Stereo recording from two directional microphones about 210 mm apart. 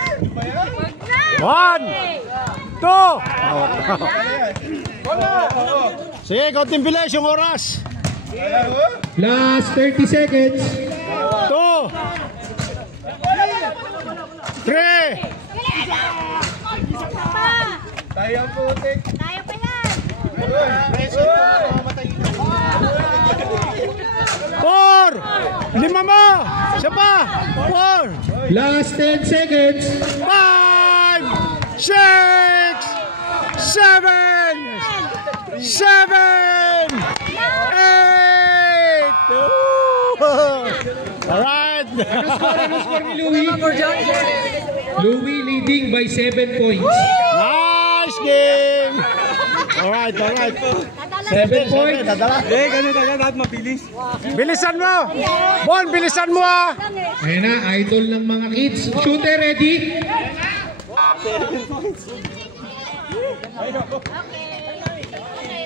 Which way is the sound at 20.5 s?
50° right (ahead or behind).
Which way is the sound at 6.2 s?
30° left (ahead or behind).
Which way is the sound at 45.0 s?
50° right (ahead or behind).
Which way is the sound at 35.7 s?
50° left (ahead or behind).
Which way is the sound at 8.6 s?
50° right (ahead or behind).